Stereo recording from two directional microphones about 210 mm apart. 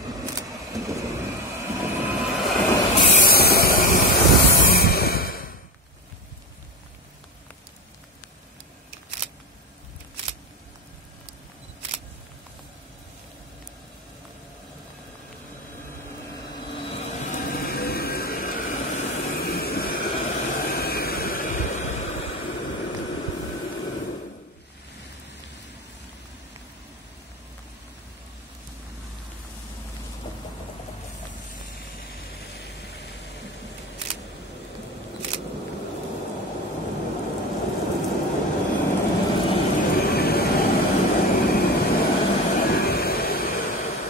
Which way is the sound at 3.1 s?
40° left (ahead or behind).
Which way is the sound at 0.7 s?
15° right (ahead or behind).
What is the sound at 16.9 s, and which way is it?
Vehicle, 30° left (ahead or behind).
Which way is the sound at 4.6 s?
45° left (ahead or behind).